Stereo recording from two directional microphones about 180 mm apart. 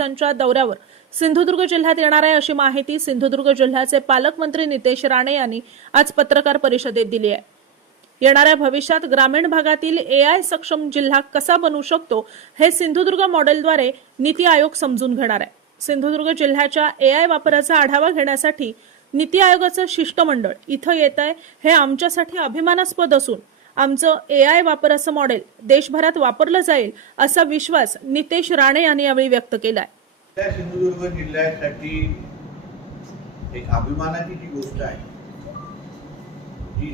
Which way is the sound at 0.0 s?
35° right (ahead or behind).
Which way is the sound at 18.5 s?
40° right (ahead or behind).